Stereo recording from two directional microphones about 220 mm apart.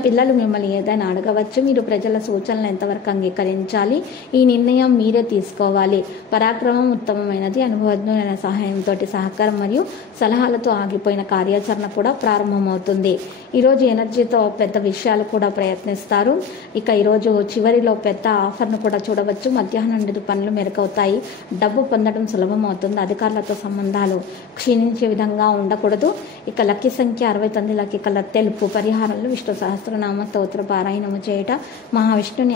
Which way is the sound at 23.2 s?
45° left (ahead or behind).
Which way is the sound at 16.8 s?
45° left (ahead or behind).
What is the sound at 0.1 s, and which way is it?
A woman's voice, 45° left (ahead or behind).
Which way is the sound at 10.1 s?
45° left (ahead or behind).